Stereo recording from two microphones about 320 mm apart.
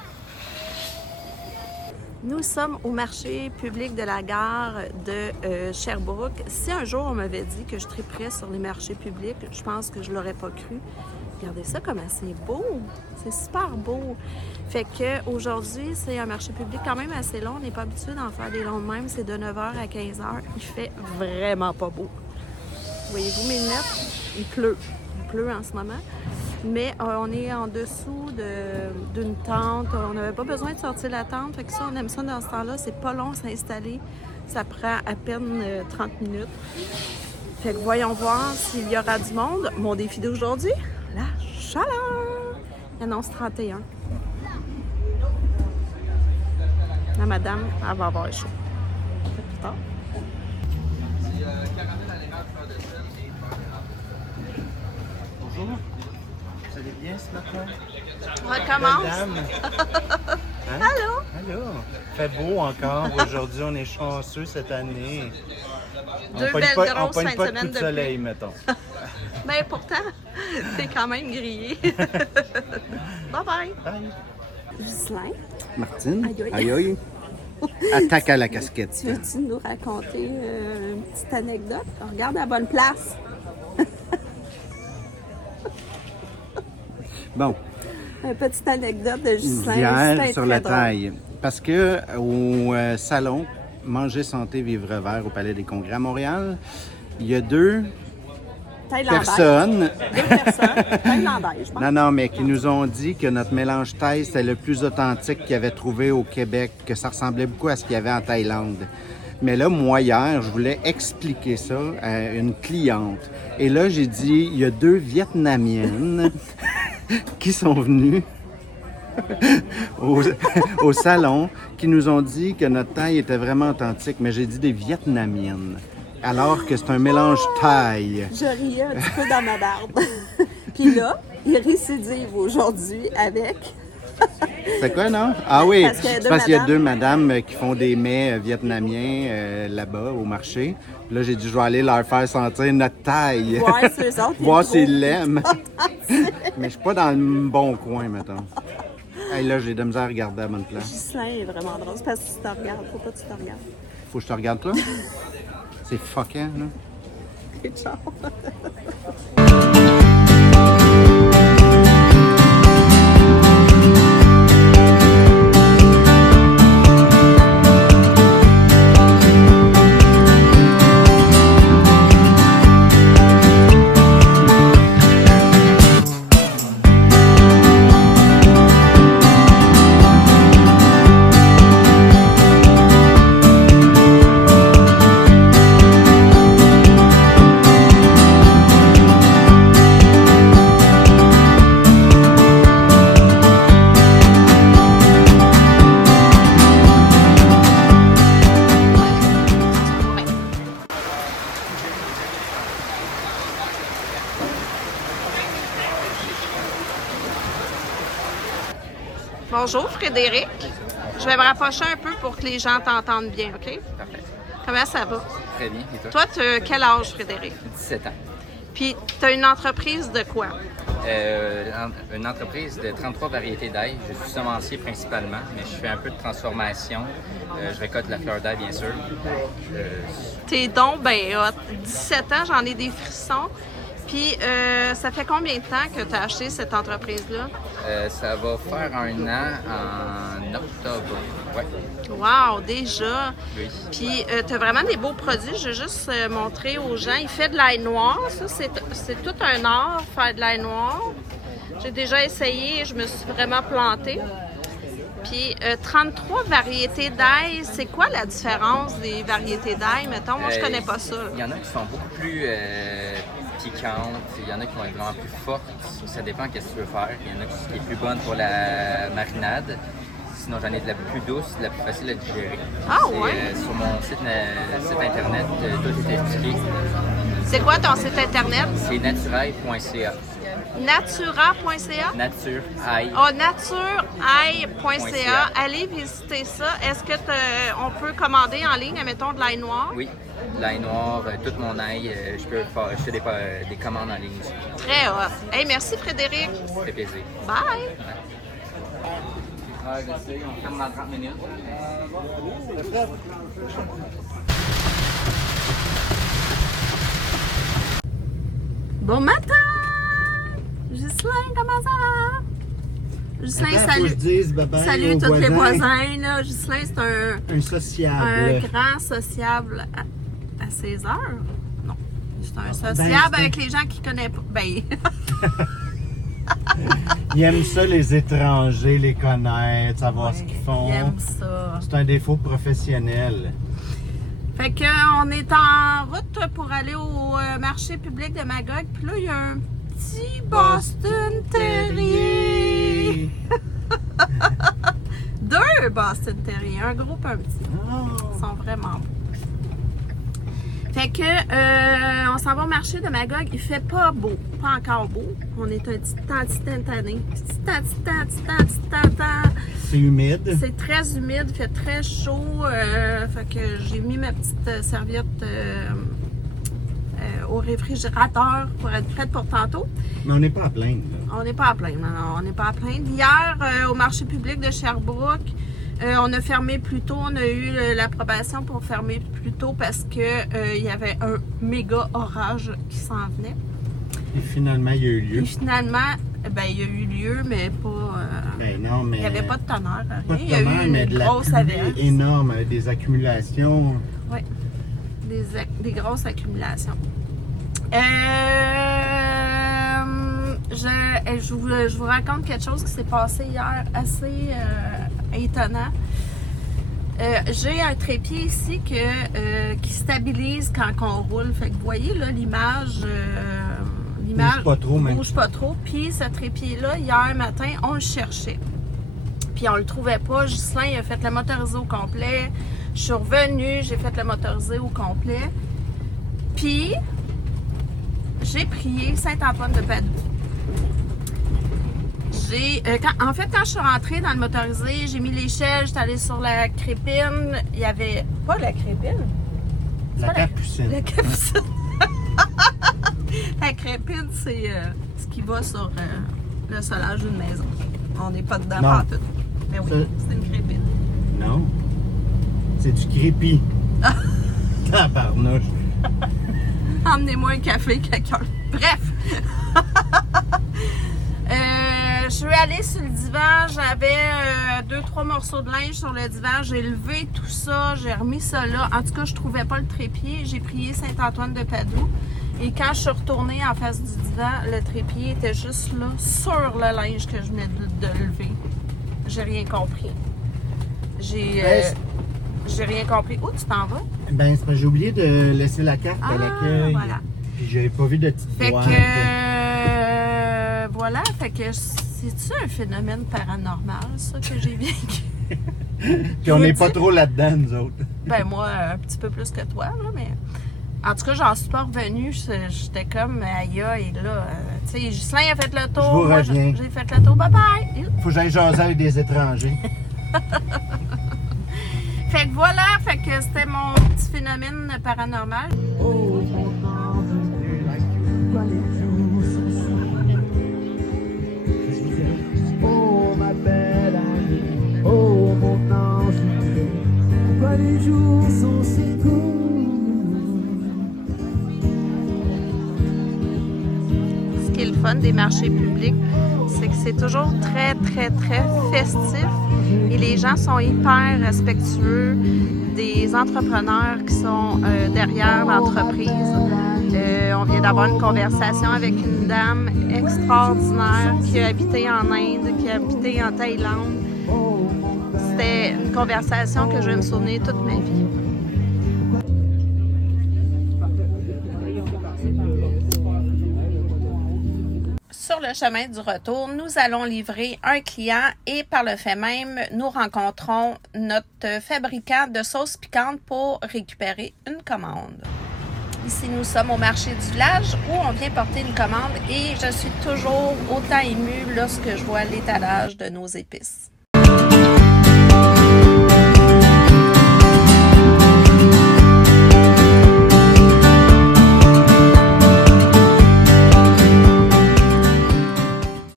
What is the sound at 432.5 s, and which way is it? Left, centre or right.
Speech, centre.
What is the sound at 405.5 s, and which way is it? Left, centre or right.
Speech, centre.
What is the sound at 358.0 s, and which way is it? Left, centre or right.
Music, centre.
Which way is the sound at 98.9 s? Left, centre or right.
Centre.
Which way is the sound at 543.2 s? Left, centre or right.
Centre.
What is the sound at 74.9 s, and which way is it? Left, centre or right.
A woman's voice, centre.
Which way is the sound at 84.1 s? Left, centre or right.
Centre.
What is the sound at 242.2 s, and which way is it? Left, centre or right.
Speech, centre.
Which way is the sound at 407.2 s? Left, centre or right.
Centre.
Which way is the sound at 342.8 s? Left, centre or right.
Centre.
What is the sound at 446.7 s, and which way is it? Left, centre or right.
Speech, centre.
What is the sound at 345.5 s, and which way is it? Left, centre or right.
Speech, centre.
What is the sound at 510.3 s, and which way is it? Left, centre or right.
A woman's voice, centre.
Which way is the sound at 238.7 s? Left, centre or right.
Centre.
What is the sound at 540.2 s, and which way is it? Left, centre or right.
Music, centre.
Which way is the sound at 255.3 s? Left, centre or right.
Centre.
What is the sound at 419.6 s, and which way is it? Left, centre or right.
Speech, centre.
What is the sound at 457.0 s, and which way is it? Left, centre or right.
Speech, centre.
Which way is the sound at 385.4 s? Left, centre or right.
Centre.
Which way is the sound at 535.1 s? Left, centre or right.
Centre.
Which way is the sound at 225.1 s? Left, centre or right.
Centre.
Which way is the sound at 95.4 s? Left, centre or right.
Centre.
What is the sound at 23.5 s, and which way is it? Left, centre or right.
Speech, centre.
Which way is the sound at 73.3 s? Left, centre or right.
Centre.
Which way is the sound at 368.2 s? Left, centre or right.
Centre.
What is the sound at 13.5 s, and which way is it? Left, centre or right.
Speech, centre.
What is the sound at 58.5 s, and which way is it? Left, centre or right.
Speech, centre.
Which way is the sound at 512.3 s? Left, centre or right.
Centre.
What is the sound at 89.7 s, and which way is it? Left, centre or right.
A woman's voice, centre.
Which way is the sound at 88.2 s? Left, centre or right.
Centre.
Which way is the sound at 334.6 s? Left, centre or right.
Centre.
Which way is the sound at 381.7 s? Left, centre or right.
Centre.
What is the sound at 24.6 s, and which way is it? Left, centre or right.
Speech, centre.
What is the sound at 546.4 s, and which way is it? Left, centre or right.
Music, centre.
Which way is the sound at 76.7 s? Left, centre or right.
Centre.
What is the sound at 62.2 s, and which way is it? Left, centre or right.
Speech, centre.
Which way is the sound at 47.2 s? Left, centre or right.
Centre.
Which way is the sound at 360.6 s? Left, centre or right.
Centre.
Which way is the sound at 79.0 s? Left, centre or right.
Centre.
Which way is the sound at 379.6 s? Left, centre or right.
Centre.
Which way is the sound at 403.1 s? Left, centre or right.
Centre.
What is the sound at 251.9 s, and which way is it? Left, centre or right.
Speech, centre.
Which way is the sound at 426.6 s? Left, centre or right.
Centre.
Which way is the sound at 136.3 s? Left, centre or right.
Centre.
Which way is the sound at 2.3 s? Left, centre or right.
Centre.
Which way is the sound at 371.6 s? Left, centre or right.
Centre.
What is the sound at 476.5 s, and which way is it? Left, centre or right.
Speech, centre.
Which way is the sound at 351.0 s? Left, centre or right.
Centre.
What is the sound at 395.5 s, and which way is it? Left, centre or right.
Speech, centre.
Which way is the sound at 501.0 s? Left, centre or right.
Centre.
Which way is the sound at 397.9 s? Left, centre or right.
Centre.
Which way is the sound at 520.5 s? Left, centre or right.
Left.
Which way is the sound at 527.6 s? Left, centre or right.
Centre.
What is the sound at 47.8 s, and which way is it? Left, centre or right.
Speech, centre.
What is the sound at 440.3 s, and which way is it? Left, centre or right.
Speech, centre.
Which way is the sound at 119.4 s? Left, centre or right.
Centre.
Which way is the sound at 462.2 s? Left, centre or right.
Centre.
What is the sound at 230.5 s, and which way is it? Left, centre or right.
A woman's voice, centre.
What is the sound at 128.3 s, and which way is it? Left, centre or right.
A woman's voice, centre.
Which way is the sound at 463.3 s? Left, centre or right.
Centre.